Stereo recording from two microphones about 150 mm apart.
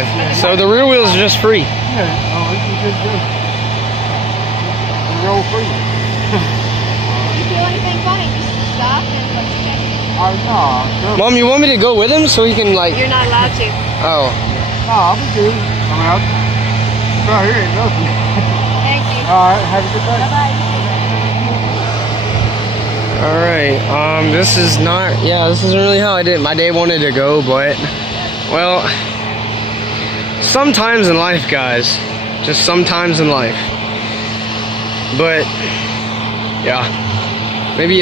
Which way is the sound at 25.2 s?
40° right (ahead or behind).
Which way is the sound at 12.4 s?
25° right (ahead or behind).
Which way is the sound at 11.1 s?
25° right (ahead or behind).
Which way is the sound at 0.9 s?
10° right (ahead or behind).